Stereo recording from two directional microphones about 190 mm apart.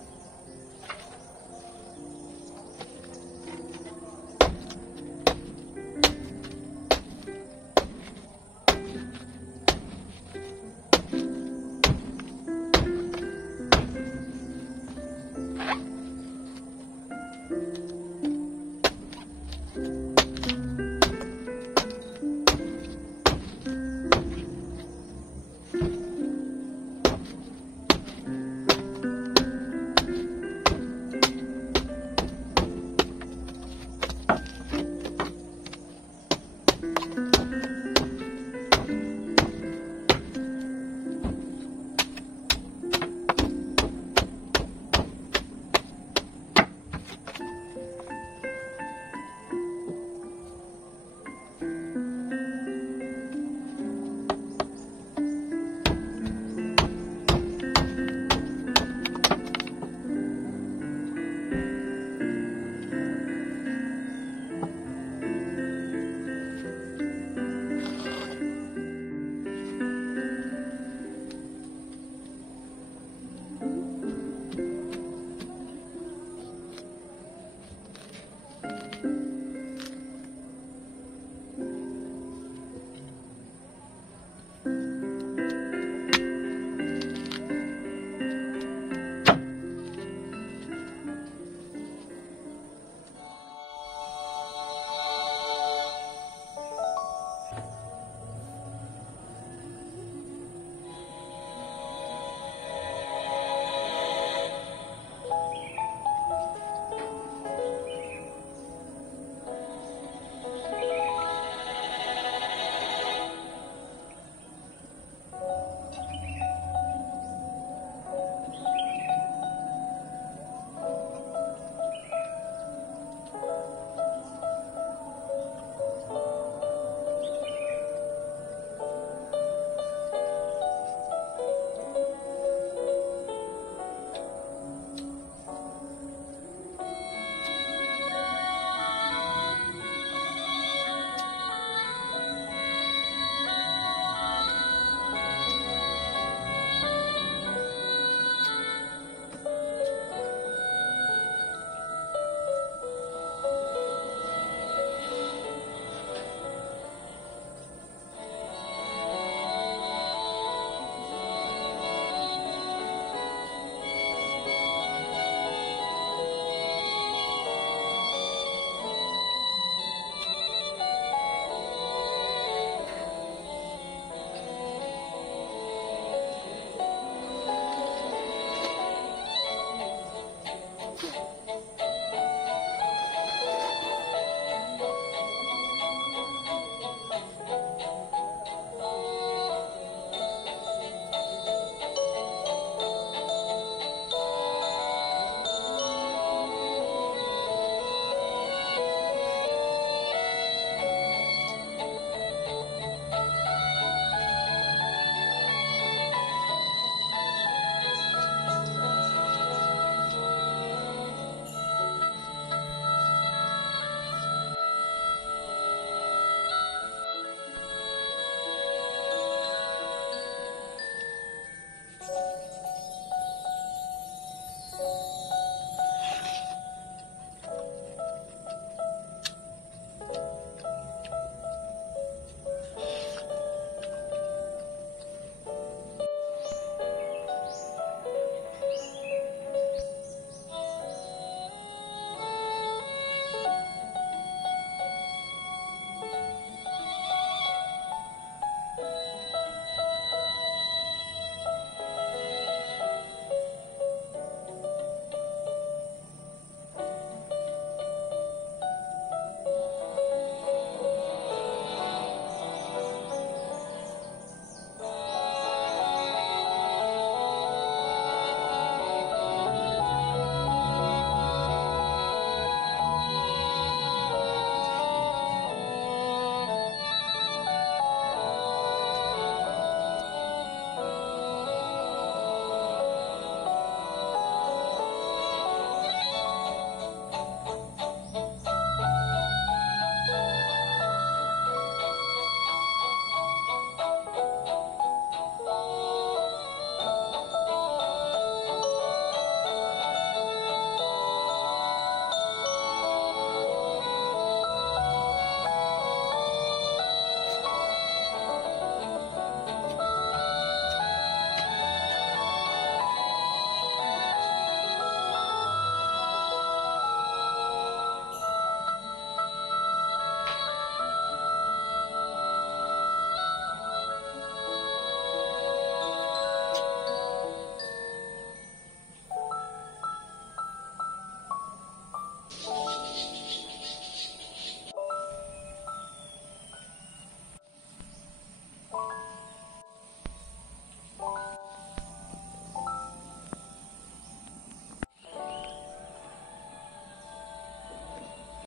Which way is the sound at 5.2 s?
10° right (ahead or behind).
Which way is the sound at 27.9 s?
Centre (ahead or behind).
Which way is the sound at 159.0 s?
25° left (ahead or behind).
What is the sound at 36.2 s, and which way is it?
Music, 10° right (ahead or behind).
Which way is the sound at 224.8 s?
25° left (ahead or behind).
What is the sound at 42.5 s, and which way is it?
Music, 10° left (ahead or behind).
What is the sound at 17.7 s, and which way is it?
Music, 10° right (ahead or behind).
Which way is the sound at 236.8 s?
25° left (ahead or behind).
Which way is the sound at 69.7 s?
Centre (ahead or behind).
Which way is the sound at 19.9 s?
5° right (ahead or behind).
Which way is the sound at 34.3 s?
5° right (ahead or behind).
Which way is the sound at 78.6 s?
Centre (ahead or behind).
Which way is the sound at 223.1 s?
25° left (ahead or behind).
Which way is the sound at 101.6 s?
35° left (ahead or behind).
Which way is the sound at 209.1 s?
25° left (ahead or behind).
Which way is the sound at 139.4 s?
30° left (ahead or behind).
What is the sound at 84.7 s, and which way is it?
Music, centre (ahead or behind).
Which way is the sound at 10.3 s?
5° right (ahead or behind).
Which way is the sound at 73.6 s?
5° right (ahead or behind).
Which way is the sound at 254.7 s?
25° left (ahead or behind).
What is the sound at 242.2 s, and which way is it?
Music, 25° left (ahead or behind).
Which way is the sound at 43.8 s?
10° left (ahead or behind).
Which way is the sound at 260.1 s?
30° left (ahead or behind).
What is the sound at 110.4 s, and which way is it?
Music, 35° left (ahead or behind).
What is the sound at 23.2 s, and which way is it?
Music, 10° right (ahead or behind).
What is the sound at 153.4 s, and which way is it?
Music, 25° left (ahead or behind).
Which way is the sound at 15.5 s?
10° right (ahead or behind).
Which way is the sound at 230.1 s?
30° left (ahead or behind).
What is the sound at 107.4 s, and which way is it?
Music, 35° left (ahead or behind).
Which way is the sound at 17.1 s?
Centre (ahead or behind).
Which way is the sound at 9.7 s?
5° right (ahead or behind).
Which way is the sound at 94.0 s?
25° left (ahead or behind).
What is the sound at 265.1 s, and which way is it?
Music, 25° left (ahead or behind).